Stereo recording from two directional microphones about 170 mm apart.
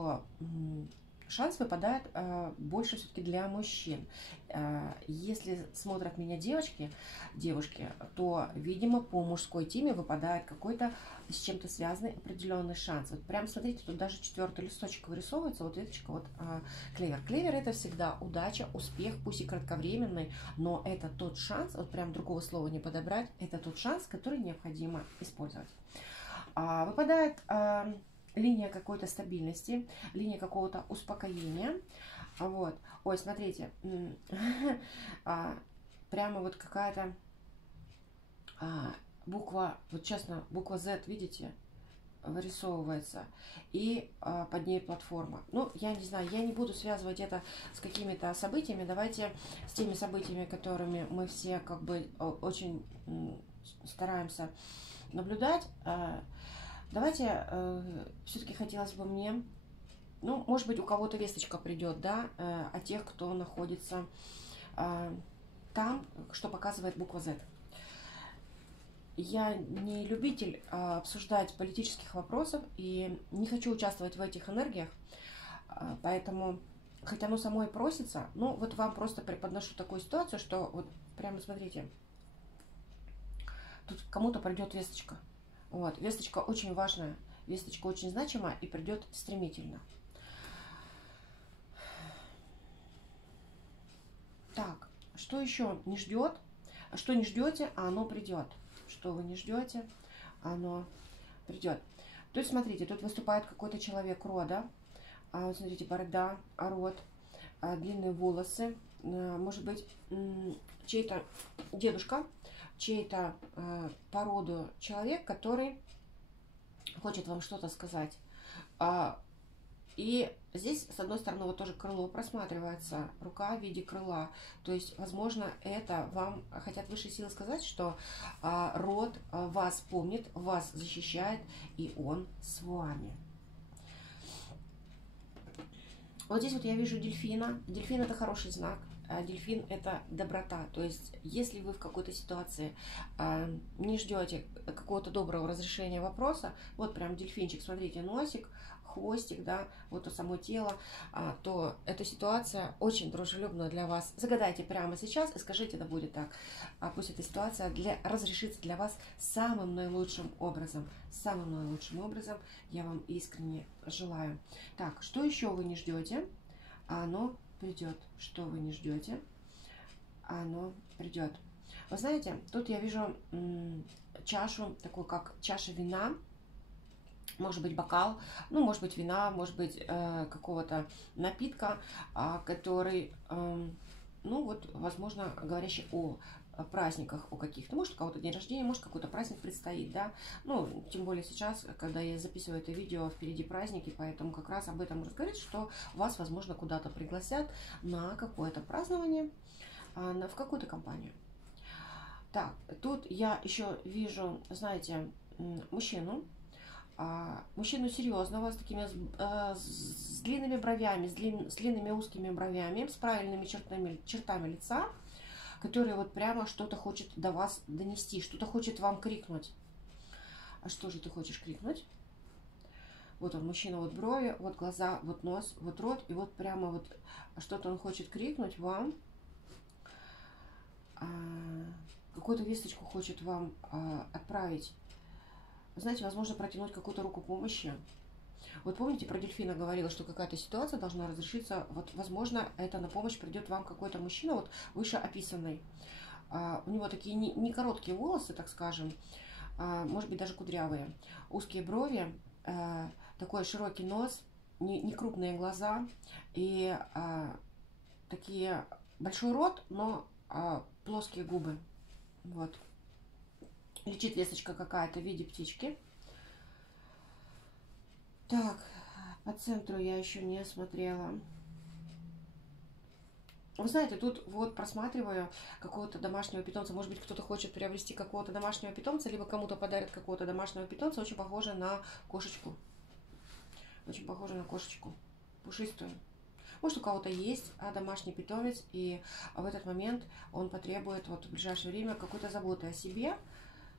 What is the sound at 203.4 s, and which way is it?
A woman's voice, 25° left (ahead or behind).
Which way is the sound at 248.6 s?
25° left (ahead or behind).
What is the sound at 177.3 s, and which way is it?
Speech, 25° left (ahead or behind).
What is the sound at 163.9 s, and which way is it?
Speech, 25° left (ahead or behind).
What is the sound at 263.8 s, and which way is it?
Speech, 25° left (ahead or behind).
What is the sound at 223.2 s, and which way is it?
A woman's voice, 25° left (ahead or behind).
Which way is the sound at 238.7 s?
25° left (ahead or behind).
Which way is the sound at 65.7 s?
25° left (ahead or behind).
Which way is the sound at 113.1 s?
30° left (ahead or behind).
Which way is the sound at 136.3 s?
25° left (ahead or behind).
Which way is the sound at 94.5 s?
25° left (ahead or behind).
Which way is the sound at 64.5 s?
25° left (ahead or behind).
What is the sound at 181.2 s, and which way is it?
Speech, 30° left (ahead or behind).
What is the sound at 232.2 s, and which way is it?
Speech, 25° left (ahead or behind).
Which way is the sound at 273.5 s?
25° left (ahead or behind).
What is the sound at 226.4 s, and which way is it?
Speech, 25° left (ahead or behind).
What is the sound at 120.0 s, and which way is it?
Speech, 25° left (ahead or behind).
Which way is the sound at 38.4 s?
20° left (ahead or behind).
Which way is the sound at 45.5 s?
25° left (ahead or behind).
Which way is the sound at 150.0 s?
25° left (ahead or behind).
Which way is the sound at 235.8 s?
25° left (ahead or behind).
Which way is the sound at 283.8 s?
25° left (ahead or behind).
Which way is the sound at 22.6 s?
25° left (ahead or behind).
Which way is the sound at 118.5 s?
30° left (ahead or behind).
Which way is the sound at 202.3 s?
25° left (ahead or behind).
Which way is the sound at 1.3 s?
20° left (ahead or behind).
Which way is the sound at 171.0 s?
25° left (ahead or behind).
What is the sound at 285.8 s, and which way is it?
A woman's voice, 20° left (ahead or behind).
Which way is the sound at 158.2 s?
25° left (ahead or behind).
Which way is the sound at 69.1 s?
25° left (ahead or behind).